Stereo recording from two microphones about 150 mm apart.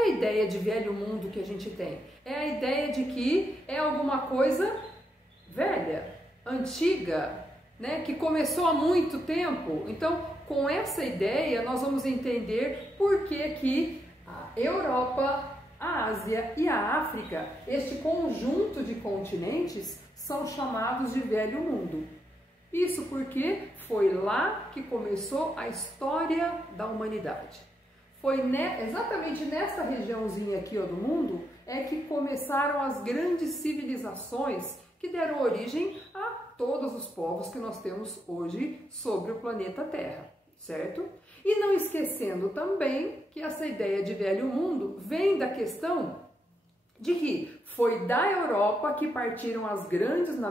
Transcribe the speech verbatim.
a ideia de velho mundo que a gente tem? É a ideia de que é alguma coisa velha, antiga, né, que começou há muito tempo. Então, com essa ideia, nós vamos entender por que que a Europa, a Ásia e a África, este conjunto de continentes, são chamados de velho mundo. Isso porque foi lá que começou a história da humanidade. Foi ne- exatamente nessa regiãozinha aqui ó, do mundo é que começaram as grandes civilizações que deram origem a todos os povos que nós temos hoje sobre o planeta Terra, certo? E não esquecendo também que essa ideia de velho mundo vem da questão de que foi da Europa que partiram as grandes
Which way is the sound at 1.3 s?
Centre (ahead or behind).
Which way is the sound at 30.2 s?
20° left (ahead or behind).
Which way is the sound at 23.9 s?
5° left (ahead or behind).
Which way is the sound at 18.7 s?
20° left (ahead or behind).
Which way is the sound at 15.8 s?
15° left (ahead or behind).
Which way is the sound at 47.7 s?
15° left (ahead or behind).